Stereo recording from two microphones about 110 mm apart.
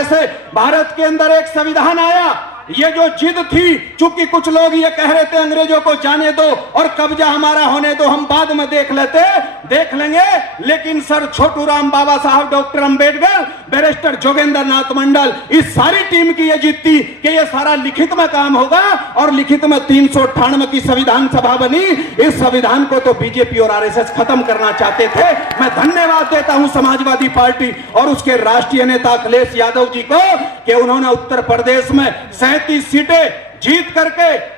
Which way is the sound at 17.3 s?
25° left (ahead or behind).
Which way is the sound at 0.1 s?
30° left (ahead or behind).